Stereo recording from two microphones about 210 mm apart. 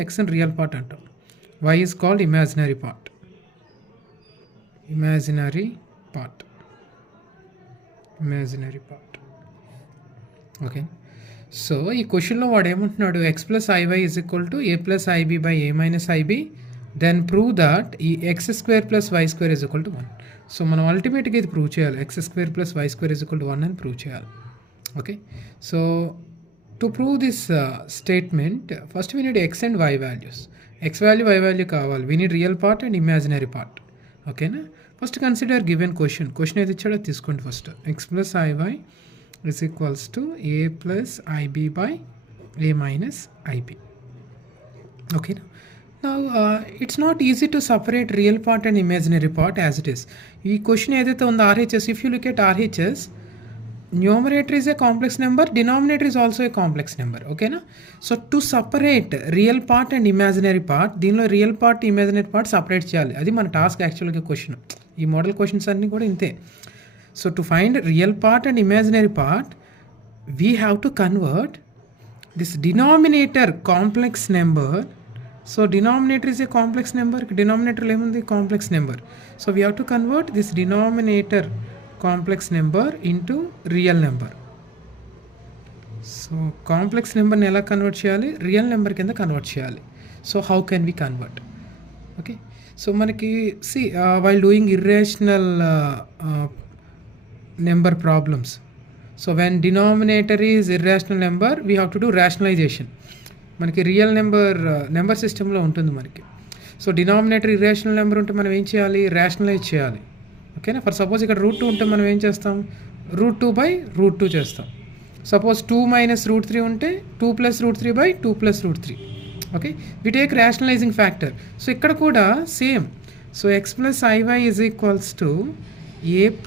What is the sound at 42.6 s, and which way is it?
Speech, 60° right (ahead or behind).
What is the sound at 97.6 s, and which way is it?
Speech, 60° right (ahead or behind).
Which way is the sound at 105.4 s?
50° right (ahead or behind).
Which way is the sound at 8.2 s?
60° right (ahead or behind).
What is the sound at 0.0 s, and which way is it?
Speech, 55° right (ahead or behind).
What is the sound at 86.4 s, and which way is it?
Speech, 55° right (ahead or behind).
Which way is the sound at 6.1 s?
55° right (ahead or behind).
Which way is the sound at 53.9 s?
55° right (ahead or behind).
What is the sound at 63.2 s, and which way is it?
Speech, 45° right (ahead or behind).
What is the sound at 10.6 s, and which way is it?
Speech, 50° right (ahead or behind).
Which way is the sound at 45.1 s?
50° right (ahead or behind).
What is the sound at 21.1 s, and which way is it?
Speech, 55° right (ahead or behind).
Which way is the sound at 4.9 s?
50° right (ahead or behind).